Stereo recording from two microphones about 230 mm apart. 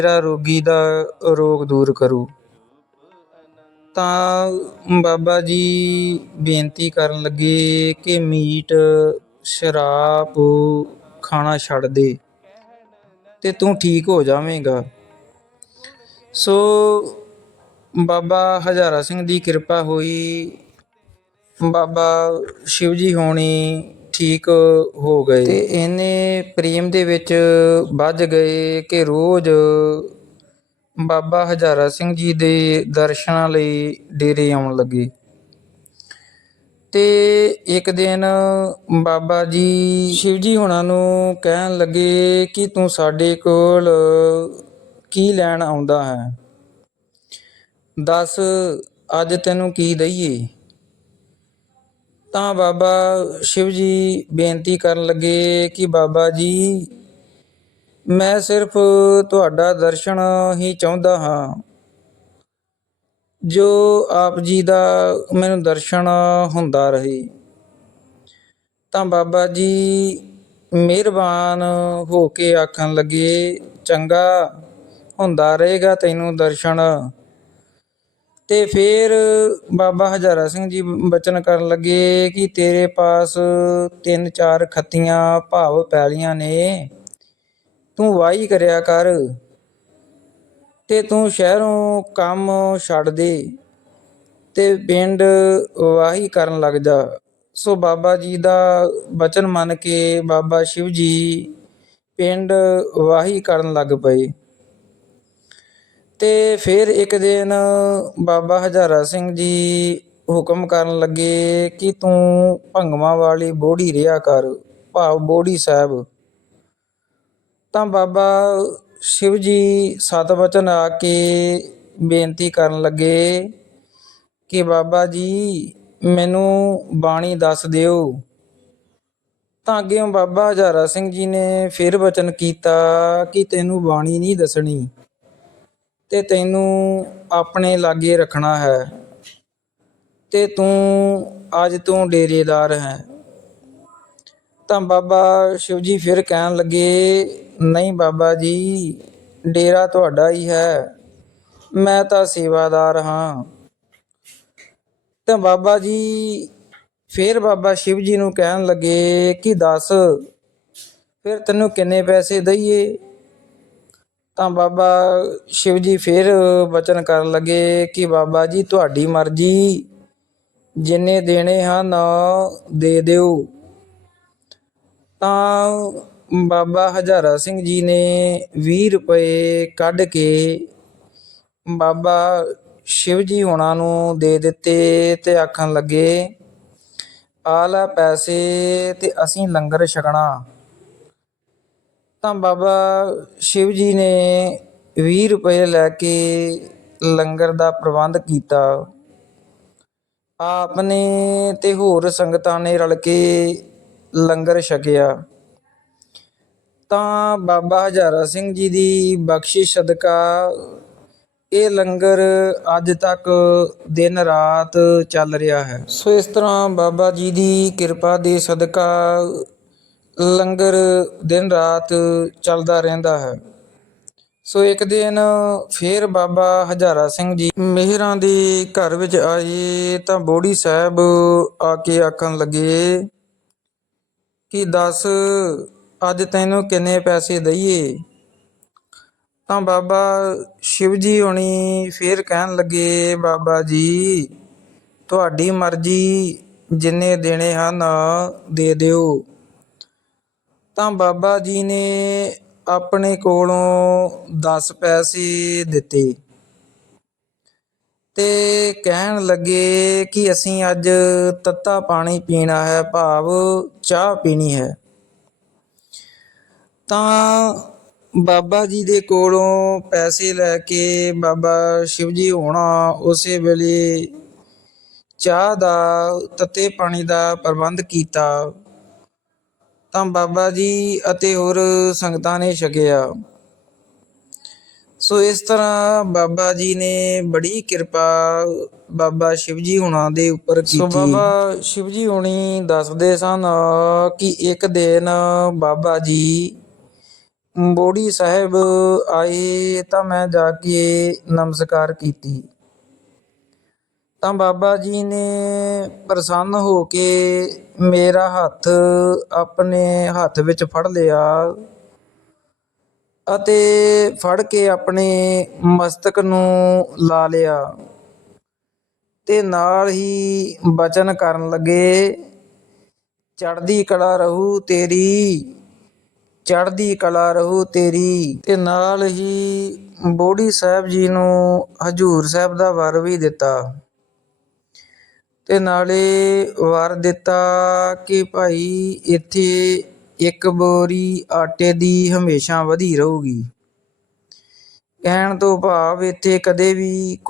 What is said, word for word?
ਮੇਰਾ ਰੋਗੀ ਦਾ ਰੋਗ ਦੂਰ ਕਰੂ। ਤਾਂ ਬਾਬਾ ਜੀ ਬੇਨਤੀ ਕਰਨ ਲੱਗੇ ਕਿ ਮੀਟ ਸ਼ਰਾਬ ਖਾਣਾ ਛੱਡ ਦੇ ਤੇ ਤੂੰ ਠੀਕ ਹੋ ਜਾਵੇਂਗਾ। ਸੋ ਬਾਬਾ ਹਜ਼ਾਰਾ ਸਿੰਘ ਦੀ ਕਿਰਪਾ ਹੋਈ, ਬਾਬਾ ਸ਼ਿਵ ਜੀ ਹੋਣੀ ਠੀਕ ਹੋ ਗਏ ਤੇ ਇਹਨੇ ਪ੍ਰੇਮ ਦੇ ਵਿੱਚ ਵੱਧ ਗਏ ਕਿ ਰੋਜ਼ ਬਾਬਾ ਹਜ਼ਾਰਾ ਸਿੰਘ ਜੀ ਦੇ ਦਰਸ਼ਨਾਂ ਲਈ ਡੇਰੇ ਆਉਣ ਲੱਗੇ। ਤੇ ਇੱਕ ਦਿਨ ਬਾਬਾ ਜੀ ਸ਼ਿਵ ਜੀ ਹੋਣਾ ਨੂੰ ਕਹਿਣ ਲੱਗੇ ਕਿ ਤੂੰ ਸਾਡੇ ਕੋਲ ਕੀ ਲੈਣ ਆਉਂਦਾ ਹੈ, ਦੱਸ ਅੱਜ ਤੈਨੂੰ ਕੀ ਦਈਏ। ਤਾਂ ਬਾਬਾ ਸ਼ਿਵ ਜੀ ਬੇਨਤੀ ਕਰਨ ਲੱਗੇ ਕਿ ਬਾਬਾ ਜੀ ਮੈਂ ਸਿਰਫ ਤੁਹਾਡਾ ਦਰਸ਼ਨ ਹੀ ਚਾਹੁੰਦਾ ਹਾਂ। ਜੋ ਆਪ ਜੀ ਦਾ ਮੈਨੂੰ ਦਰਸ਼ਨ ਹੁੰਦਾ ਰਹੇ। ਤਾਂ ਬਾਬਾ ਜੀ ਮਿਹਰਬਾਨ ਹੋ ਕੇ ਆਖਣ ਲੱਗੇ ਚੰਗਾ ਹੁੰਦਾ ਰਹੇਗਾ ਤੈਨੂੰ ਦਰਸ਼ਨ। ਤੇ ਫਿਰ ਬਾਬਾ ਹਜ਼ਾਰਾ ਸਿੰਘ ਜੀ ਬਚਨ ਕਰਨ ਲੱਗੇ ਕਿ ਤੇਰੇ ਪਾਸ ਤਿੰਨ ਚਾਰ ਖੱਤੀਆਂ ਭਾਵ ਪੈਲੀਆਂ ਨੇ, ਤੂੰ ਵਾਹੀ ਕਰਿਆ ਕਰ ਤੇ ਤੂੰ ਸ਼ਹਿਰੋਂ ਕੰਮ ਛੱਡ ਦੇ ਤੇ ਪਿੰਡ ਵਾਹੀ ਕਰਨ ਲੱਗ ਜਾ। ਸੋ ਬਾਬਾ ਜੀ ਦਾ ਬਚਨ ਮੰਨ ਕੇ ਬਾਬਾ ਸ਼ਿਵ ਜੀ ਪਿੰਡ ਵਾਹੀ ਕਰਨ ਲੱਗ ਪਏ। ਤੇ ਫਿਰ ਇੱਕ ਦਿਨ ਬਾਬਾ ਹਜ਼ਾਰਾ ਸਿੰਘ ਜੀ ਹੁਕਮ ਕਰਨ ਲੱਗੇ ਕਿ ਤੂੰ ਭੰਗਵਾਂ ਵਾਲੀ ਬੋੜੀ ਰਿਹਾ ਕਰ, ਭਾਵ ਬੋੜੀ ਸਾਹਿਬ। ਤਾਂ ਬਾਬਾ ਸ਼ਿਵ ਜੀ ਸਤ ਬਚਨ ਆ ਕੇ ਬੇਨਤੀ ਕਰਨ ਲੱਗੇ ਕਿ ਬਾਬਾ ਜੀ ਮੈਨੂੰ ਬਾਣੀ ਦੱਸ ਦਿਓ। ਤਾਂ ਅੱਗੇ ਬਾਬਾ ਹਜ਼ਾਰਾ ਸਿੰਘ ਜੀ ਨੇ ਫਿਰ ਬਚਨ ਕੀਤਾ ਕਿ ਤੈਨੂੰ ਬਾਣੀ ਨਹੀਂ ਦੱਸਣੀ ਤੇ ਤੈਨੂੰ ਆਪਣੇ ਲਾਗੇ ਰੱਖਣਾ ਹੈ ਤੇ ਤੂੰ ਅੱਜ ਤੋਂ ਡੇਰੇਦਾਰ ਹੈ। ਤਾਂ ਬਾਬਾ ਸ਼ਿਵ ਜੀ ਫਿਰ ਕਹਿਣ ਲੱਗੇ ਨਹੀਂ ਬਾਬਾ ਜੀ ਡੇਰਾ ਤੁਹਾਡਾ ਹੀ ਹੈ, ਮੈਂ ਤਾਂ ਸੇਵਾਦਾਰ ਹਾਂ। ਤਾਂ ਬਾਬਾ ਜੀ ਫਿਰ ਬਾਬਾ ਸ਼ਿਵ ਜੀ ਨੂੰ ਕਹਿਣ ਲੱਗੇ ਕਿ ਦੱਸ ਫਿਰ ਤੈਨੂੰ ਕਿੰਨੇ ਪੈਸੇ ਦਈਏ। ਤਾਂ ਬਾਬਾ ਸ਼ਿਵ ਜੀ ਫਿਰ ਬਚਨ ਕਰਨ ਲੱਗੇ ਕਿ ਬਾਬਾ ਜੀ ਤੁਹਾਡੀ ਮਰਜ਼ੀ, ਜਿੰਨੇ ਦੇਣੇ ਹਨ ਦੇ ਦਿਓ। ਤਾਂ ਬਾਬਾ ਹਜ਼ਾਰਾ ਸਿੰਘ ਜੀ ਨੇ ਵੀਹ ਰੁਪਏ ਕੱਢ ਕੇ ਬਾਬਾ ਸ਼ਿਵ ਜੀ ਹੋਣਾ ਨੂੰ ਦੇ ਦਿੱਤੇ ਤੇ ਆਖਣ ਲੱਗੇ ਆ ਲੈ ਪੈਸੇ ਤੇ ਅਸੀਂ ਲੰਗਰ ਛਕਣਾ। ਤਾਂ ਬਾਬਾ ਸ਼ਿਵ ਜੀ ਨੇ ਵੀਹ ਰੁਪਏ ਲੈ ਕੇ ਲੰਗਰ ਦਾ ਪ੍ਰਬੰਧ ਕੀਤਾ। ਆਪ ਨੇ ਤੇ ਹੋਰ ਸੰਗਤਾਂ ਨੇ ਰਲ ਕੇ ਲੰਗਰ ਛਕਿਆ। ਤਾਂ ਬਾਬਾ ਹਜ਼ਾਰਾ ਸਿੰਘ ਜੀ ਦੀ ਬਖਸ਼ਿਸ਼ ਸਦਕਾ ਇਹ ਲੰਗਰ ਅੱਜ ਤੱਕ ਦਿਨ ਰਾਤ ਚੱਲ ਰਿਹਾ ਹੈ। ਸੋ ਇਸ ਤਰ੍ਹਾਂ ਬਾਬਾ ਜੀ ਦੀ ਕਿਰਪਾ ਦੇ ਸਦਕਾ ਲੰਗਰ ਦਿਨ ਰਾਤ ਚੱਲਦਾ ਰਹਿੰਦਾ ਹੈ। ਸੋ ਇੱਕ ਦਿਨ ਫਿਰ ਬਾਬਾ ਹਜ਼ਾਰਾ ਸਿੰਘ ਜੀ ਮੇਹਰਾਂ ਦੇ ਘਰ ਵਿੱਚ ਆਏ ਤਾਂ ਬੋੜੀ ਸਾਹਿਬ ਆ ਕੇ ਆਖਣ ਲੱਗੇ ਕਿ ਦੱਸ ਅੱਜ ਤੈਨੂੰ ਕਿੰਨੇ ਪੈਸੇ ਦਈਏ। ਤਾਂ ਬਾਬਾ ਸ਼ਿਵ ਜੀ ਹੋਣੀ ਫਿਰ ਕਹਿਣ ਲੱਗੇ, ਬਾਬਾ ਜੀ ਤੁਹਾਡੀ ਮਰਜ਼ੀ, ਜਿੰਨੇ ਦੇਣੇ ਹਨ ਦੇ ਦਿਓ। ਤਾਂ ਬਾਬਾ ਜੀ ਨੇ ਆਪਣੇ ਕੋਲੋਂ ਦਸ ਪੈਸੇ ਦਿੱਤੇ ਤੇ ਕਹਿਣ ਲੱਗੇ ਕਿ ਅਸੀਂ ਅੱਜ ਤੱਤਾ ਪਾਣੀ ਪੀਣਾ ਹੈ, ਭਾਵ ਚਾਹ ਪੀਣੀ ਹੈ। ਤਾਂ ਬਾਬਾ ਜੀ ਦੇ ਕੋਲੋਂ ਪੈਸੇ ਲੈ ਕੇ ਬਾਬਾ ਸ਼ਿਵ ਜੀ ਹੋਣਾ ਉਸੇ ਵੇਲੇ ਚਾਹ ਦਾ ਤੱਤੇ ਪਾਣੀ ਦਾ ਪ੍ਰਬੰਧ ਕੀਤਾ। ਤਾਂ ਬਾਬਾ ਜੀ ਅਤੇ ਹੋਰ ਸੰਗਤਾਂ ਨੇ ਛਕਿਆ। ਸੋ ਇਸ ਤਰ੍ਹਾਂ ਬਾਬਾ ਜੀ ਨੇ ਬੜੀ ਕਿਰਪਾ ਬਾਬਾ ਸ਼ਿਵ ਜੀ ਹੋਣਾ ਦੇ ਉੱਪਰ ਕੀਤੀ। ਸੋ ਬਾਬਾ ਸ਼ਿਵ ਜੀ ਹੋਣੀ ਦੱਸਦੇ ਸਨ ਕਿ ਇੱਕ ਦਿਨ ਬਾਬਾ ਜੀ ਬੋੜੀ ਸਾਹਿਬ ਆਏ ਤਾਂ ਮੈਂ ਜਾ ਕੇ ਨਮਸਕਾਰ ਕੀਤੀ। ਤਾਂ ਬਾਬਾ ਜੀ ਨੇ ਪ੍ਰਸੰਨ ਹੋ ਕੇ ਮੇਰਾ ਹੱਥ ਆਪਣੇ ਹੱਥ ਵਿੱਚ ਫੜ ਲਿਆ ਅਤੇ ਫੜ ਕੇ ਆਪਣੇ ਮਸਤਕ ਨੂੰ ਲਾ ਲਿਆ ਤੇ ਨਾਲ ਹੀ ਬਚਨ ਕਰਨ ਲੱਗੇ, ਚੜ੍ਹਦੀ ਕਲਾ ਰਹੂ ਤੇਰੀ, ਚੜ੍ਹਦੀ ਕਲਾ ਰਹੂ ਤੇਰੀ। ਤੇ ਨਾਲ ਹੀ ਬੋੜੀ ਸਾਹਿਬ ਜੀ ਨੂੰ ਹਜ਼ੂਰ ਸਾਹਿਬ ਦਾ ਵਰ ਵੀ ਦਿੱਤਾ ਤੇ ਨਾਲੇ ਵਰ ਦਿੱਤਾ ਕਿ ਭਾਈ ਇੱਥੇ ਇੱਕ ਬੋਰੀ ਆਟੇ ਦੀ ਹਮੇਸ਼ਾ ਵਧੀ ਰਹੂਗੀ। ਕਹਿਣ ਤੋਂ ਭਾਵ ਇੱਥੇ ਕਦੇ ਵੀ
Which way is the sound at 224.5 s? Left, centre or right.
Centre.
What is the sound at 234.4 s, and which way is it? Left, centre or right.
Speech, centre.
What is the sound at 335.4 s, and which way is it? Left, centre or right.
Speech, centre.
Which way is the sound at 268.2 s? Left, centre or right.
Left.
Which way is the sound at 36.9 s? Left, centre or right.
Centre.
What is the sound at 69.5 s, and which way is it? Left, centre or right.
Speech, centre.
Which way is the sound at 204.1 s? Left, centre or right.
Centre.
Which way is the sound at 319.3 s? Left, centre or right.
Centre.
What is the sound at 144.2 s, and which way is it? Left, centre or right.
Speech, centre.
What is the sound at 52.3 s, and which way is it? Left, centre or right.
Mantra, centre.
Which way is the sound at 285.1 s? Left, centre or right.
Centre.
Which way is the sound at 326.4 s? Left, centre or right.
Centre.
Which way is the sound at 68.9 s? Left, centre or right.
Centre.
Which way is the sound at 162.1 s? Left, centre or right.
Centre.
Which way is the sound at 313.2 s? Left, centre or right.
Centre.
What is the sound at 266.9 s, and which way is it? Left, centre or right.
Speech, left.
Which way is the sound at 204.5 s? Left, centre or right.
Centre.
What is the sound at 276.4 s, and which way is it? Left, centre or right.
Mantra, centre.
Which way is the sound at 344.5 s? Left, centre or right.
Centre.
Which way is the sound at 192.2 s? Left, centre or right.
Centre.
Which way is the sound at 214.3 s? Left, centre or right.
Centre.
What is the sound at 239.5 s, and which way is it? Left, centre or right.
Speech, centre.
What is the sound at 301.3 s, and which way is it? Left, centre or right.
Speech, centre.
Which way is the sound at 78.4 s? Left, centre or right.
Centre.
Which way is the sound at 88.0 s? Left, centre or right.
Centre.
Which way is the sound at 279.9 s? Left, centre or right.
Centre.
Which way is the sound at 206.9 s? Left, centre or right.
Centre.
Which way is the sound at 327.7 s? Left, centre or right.
Centre.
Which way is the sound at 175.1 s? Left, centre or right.
Centre.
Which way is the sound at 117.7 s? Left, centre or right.
Centre.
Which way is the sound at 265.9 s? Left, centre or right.
Centre.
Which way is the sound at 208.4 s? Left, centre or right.
Centre.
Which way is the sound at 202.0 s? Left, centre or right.
Centre.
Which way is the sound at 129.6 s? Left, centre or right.
Centre.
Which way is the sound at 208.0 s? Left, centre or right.
Centre.